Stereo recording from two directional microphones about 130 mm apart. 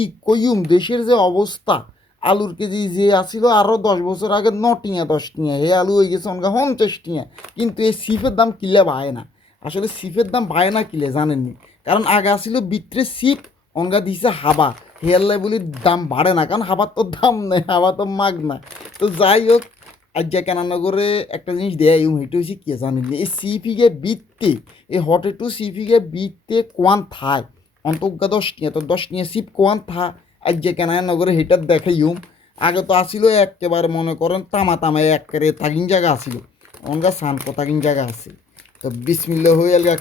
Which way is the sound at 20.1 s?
50° left (ahead or behind).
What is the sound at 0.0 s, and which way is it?
Speech, 35° left (ahead or behind).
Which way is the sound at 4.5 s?
25° left (ahead or behind).